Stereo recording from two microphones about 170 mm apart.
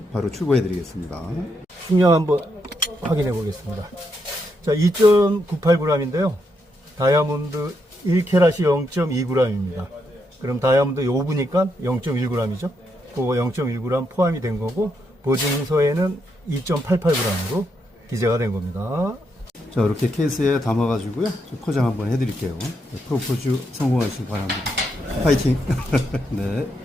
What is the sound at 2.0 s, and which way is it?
Speech, 20° right (ahead or behind).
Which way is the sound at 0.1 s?
Centre (ahead or behind).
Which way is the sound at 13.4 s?
20° right (ahead or behind).